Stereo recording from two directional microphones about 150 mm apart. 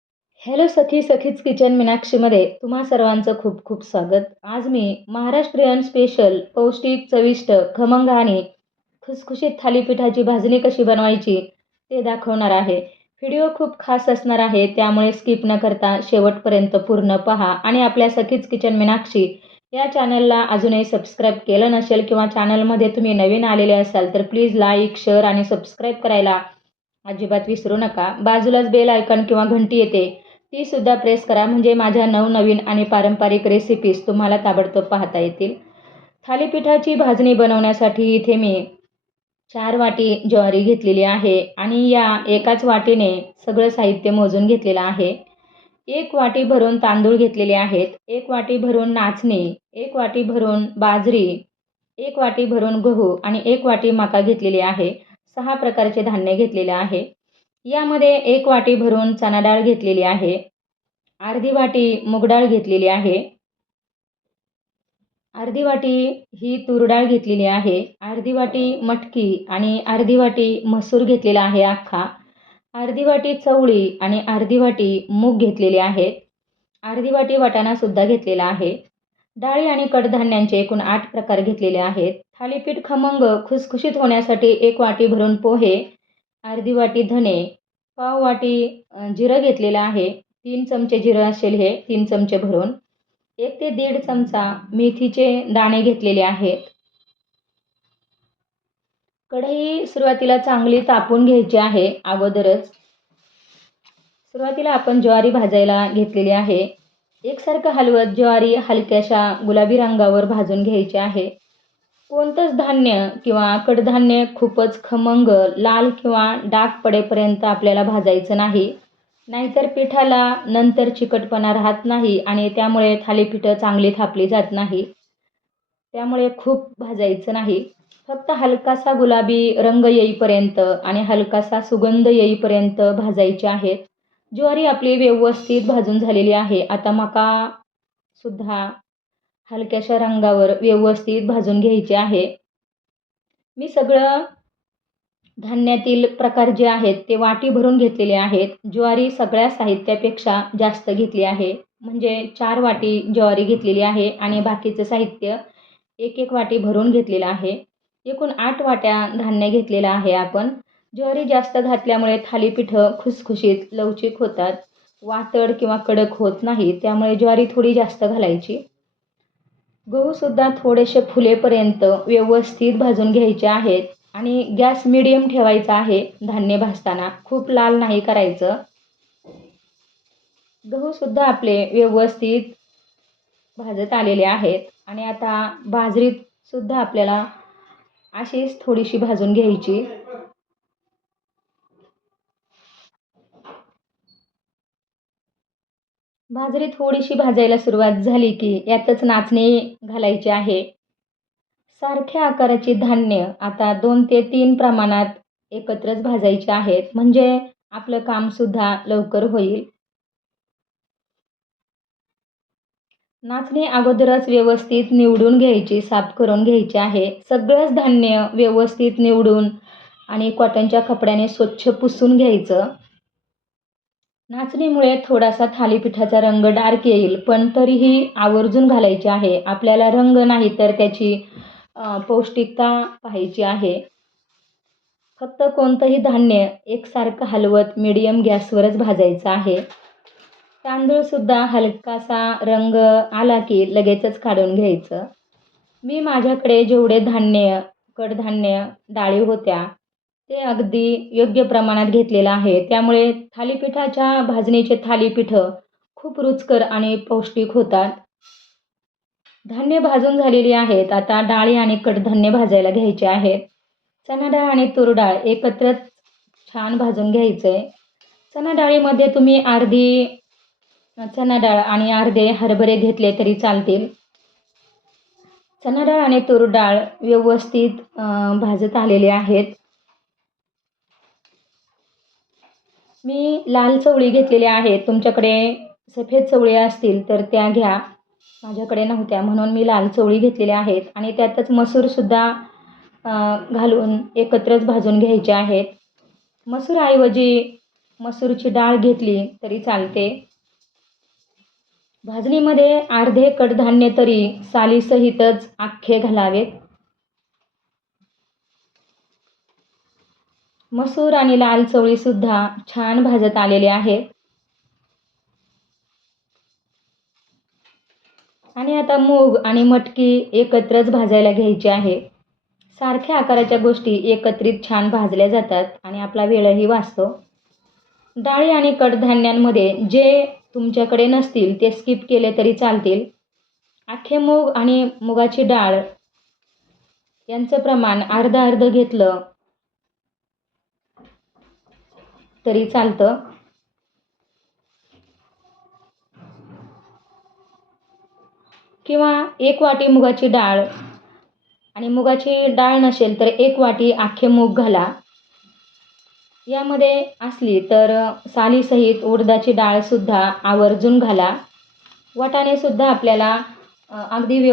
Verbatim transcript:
Hello सखी सखीच kitchen मीनाक्षीमध्ये तुम्हा सर्वांचं खूप खूप स्वागत. आज मी महाराष्ट्रीयन स्पेशल पौष्टिक चविष्ट खमंग आणि खुसखुशीत थालीपीठाची भाजणी कशी बनवायची ते दाखवणार आहे. व्हिडिओ खूप खास असणार आहे, त्यामुळे स्किप न करता शेवटपर्यंत पूर्ण पहा. आणि आपल्या सखीच किचन मीनाक्षी या चॅनलला अजूनही सबस्क्राईब केलं नसेल किंवा चॅनलमध्ये तुम्ही नवीन आलेले असाल तर प्लीज लाईक शेअर आणि सबस्क्राईब करायला अजिबात विसरू नका. बाजूलाच बेल आयकॉन किंवा घंटी येते ती सुद्धा प्रेस करा, म्हणजे माझ्या नवनवीन आणि पारंपरिक रेसिपीज तुम्हाला ताबडतोब पाहता येतील. थालीपीठाची भाजणी बनवण्यासाठी इथे मी चार वाटी ज्वारी घेतलेली आहे आणि या एकाच वाटीने सगळं साहित्य मोजून घेतलेलं आहे. एक वाटी भरून तांदूळ घेतलेले आहेत, एक वाटी भरून नाचणी, एक वाटी भरून बाजरी, एक वाटी भरून गहू आणि एक वाटी मका घेतलेली आहे. सहा प्रकारचे धान्य घेतलेले आहे. यामध्ये एक वाटी भरून चणा डाळ घेतलेली आहे, अर्धी वाटी मूग डाळ घेतलेली आहे, अर्धी वाटी ही तूर डाळ घेतलेली आहे, अर्धी वाटी मटकी आणि अर्धी वाटी मसूर घेतलेला आहे अख्खा, अर्धी वाटी चवळी आणि अर्धी वाटी मूग घेतलेले आहेत, अर्धी वाटी वाटाणा सुद्धा घेतलेला आहे. डाळी आणि कडधान्यांचे एकूण आठ प्रकार घेतलेले आहेत. थालीपीठ खमंग खुसखुशीत होण्यासाठी एक वाटी भरून पोहे, अर्धी वाटी धने, पाव वाटी जिरं घेतलेलं आहे. तीन चमचे जिरं असेल हे, तीन चमचे भरून. एक ते दीड चमचा मेथीचे दाणे घेतलेले आहेत. कढई सुरुवातीला चांगली तापून घ्यायची आहे. अगोदरच सुरुवातीला आपण ज्वारी भाजायला घेतलेली आहे. एकसारखं हलवत ज्वारी हलक्याशा गुलाबी रंगावर भाजून घ्यायची आहे. कोणतंच धान्य किंवा कडधान्य खूपच खमंग लाल किंवा डाग पडेपर्यंत आपल्याला भाजायचं नाही, नाहीतर पिठाला नंतर चिकटपणा राहत नाही आणि त्यामुळे थालीपीठं चांगली थापली जात नाही. त्यामुळे खूप भाजायचं नाही. फक्त हलकासा गुलाबी रंग येईपर्यंत आणि हलकासा सुगंध येईपर्यंत भाजायचे आहेत. ज्वारी आपली व्यवस्थित भाजून झालेली आहे. आता मका सुद्धा हलक्याशा रंगावर व्यवस्थित भाजून घ्यायचे आहे. मी सगळं धान्यातील प्रकार जे आहेत ते वाटी भरून घेतलेले आहेत. ज्वारी सगळ्या साहित्यापेक्षा जास्त घेतली आहे, म्हणजे चार वाटी ज्वारी घेतलेली आहे आणि बाकीचं साहित्य एक एक वाटी भरून घेतलेलं आहे. एकूण आठ वाट्या धान्य घेतलेलं आहे आपण. ज्वारी जास्त घातल्यामुळे थालीपीठं खुसखुशीत लवचिक होतात, वातड किंवा कडक होत नाही, त्यामुळे ज्वारी थोडी जास्त घालायची. गहूसुद्धा थोडेसे फुलेपर्यंत व्यवस्थित भाजून घ्यायचे आहेत आणि गॅस मिडियम ठेवायचा आहे. धान्य भाजताना खूप लाल नाही करायचं. गहूसुद्धा आपले व्यवस्थित भाजत आलेले आहेत आणि आता बाजरीसुद्धा आपल्याला अशीच थोडीशी भाजून घ्यायची. बाजरी थोडीशी भाजायला सुरुवात झाली की यातच नाचणी घालायची आहे. सारख्या आकाराची धान्य आता दोन ते तीन प्रमाणात एकत्रच भाजायचे आहेत, म्हणजे आपलं कामसुद्धा लवकर होईल. नाचणी अगोदरच व्यवस्थित निवडून घ्यायची, साफ करून घ्यायची आहे. सगळंच धान्य व्यवस्थित निवडून आणि कॉटनच्या कपड्याने स्वच्छ पुसून घ्यायचं. नाचणीमुळे थोडासा थालीपीठाचा रंग डार्क येईल, पण तरीही आवर्जून घालायची आहे. आपल्याला रंग नाही तर त्याची पौष्टिकता पाहायची आहे. फक्त कोणतंही धान्य एकसारखं हलवत मीडियम गॅसवरच भाजायचं आहे. तांदूळसुद्धा हलकासा रंग आला की लगेचच काढून घ्यायचं. मी माझ्याकडे जेवढे धान्य कडधान्य डाळी होत्या ते अगदी योग्य प्रमाणात घेतलेलं आहे. त्यामुळे थालीपीठाच्या भाजणीचे थालीपीठ खूप रुचकर आणि पौष्टिक होतात. धान्य भाजून झालेली आहेत. आता डाळी आणि कडधान्य भाजायला घ्यायचे आहेत. चणा डाळ आणि तूर डाळ एकत्रच छान भाजून घ्यायचं आहे. चणा डाळीमध्ये तुम्ही अर्धी चणा डाळ आणि अर्धे हरभरे घेतले तरी चालतील. चणा डाळ आणि तूर डाळ व्यवस्थित भाजत आलेले आहेत. मी लाल चवळी घेतलेल्या आहेत. तुमच्याकडे सफेद चवळी असतील तर त्या घ्या. माझ्याकडे नव्हत्या म्हणून मी लाल चवळी घेतलेल्या आहेत. आणि त्यातच मसूरसुद्धा घालून एकत्रच भाजून घ्यायचे आहेत. मसूरऐवजी मसूरची डाळ घेतली तरी चालते. भाजणीमध्ये अर्धे कडधान्य तरी सालीसहितच अख्खे घालावेत. मसूर आणि लाल चवळीसुद्धा छान भाजत आलेले आहेत. आणि आता मूग आणि मटकी एकत्रच भाजायला घ्यायची आहे. सारख्या आकाराच्या गोष्टी एकत्रित छान भाजल्या जातात आणि आपला वेळही वाचतो. डाळी आणि कडधान्यांमध्ये जे तुमच्याकडे नसतील ते स्किप केले तरी चालतील. अख्खे मूग आणि मुगाची डाळ यांचं प्रमाण अर्ध अर्ध घेतलं तरी चालतं. किंवा एक वाटी मुगाची डाळ आणि मुगाची डाळ नसेल तर एक वाटी अख्खे मूग घाला. यामध्ये असली तर सालीसहित उडदाची डाळसुद्धा आवर्जून घाला. वाटाणेसुद्धा आपल्याला अगदी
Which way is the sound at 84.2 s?
45° left (ahead or behind).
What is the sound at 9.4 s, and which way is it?
A woman's voice, 40° left (ahead or behind).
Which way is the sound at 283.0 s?
40° left (ahead or behind).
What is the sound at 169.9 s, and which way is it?
Speech, 40° left (ahead or behind).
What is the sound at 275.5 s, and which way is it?
A woman's voice, 40° left (ahead or behind).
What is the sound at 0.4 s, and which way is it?
A woman's voice, 30° left (ahead or behind).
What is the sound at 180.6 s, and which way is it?
Speech, 40° left (ahead or behind).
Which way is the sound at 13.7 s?
30° left (ahead or behind).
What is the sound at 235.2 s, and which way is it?
Speech, 35° left (ahead or behind).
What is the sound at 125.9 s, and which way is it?
A woman's voice, 40° left (ahead or behind).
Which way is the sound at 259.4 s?
40° left (ahead or behind).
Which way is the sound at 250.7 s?
40° left (ahead or behind).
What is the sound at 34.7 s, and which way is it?
A woman's voice, 50° left (ahead or behind).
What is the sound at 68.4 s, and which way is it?
A woman's voice, 45° left (ahead or behind).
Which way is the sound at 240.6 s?
40° left (ahead or behind).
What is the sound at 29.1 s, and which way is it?
A woman's voice, 50° left (ahead or behind).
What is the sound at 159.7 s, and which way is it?
A woman's voice, 40° left (ahead or behind).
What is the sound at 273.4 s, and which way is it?
A woman's voice, 40° left (ahead or behind).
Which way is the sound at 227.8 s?
35° left (ahead or behind).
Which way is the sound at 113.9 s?
40° left (ahead or behind).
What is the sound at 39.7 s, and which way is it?
A woman's voice, 50° left (ahead or behind).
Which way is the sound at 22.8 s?
45° left (ahead or behind).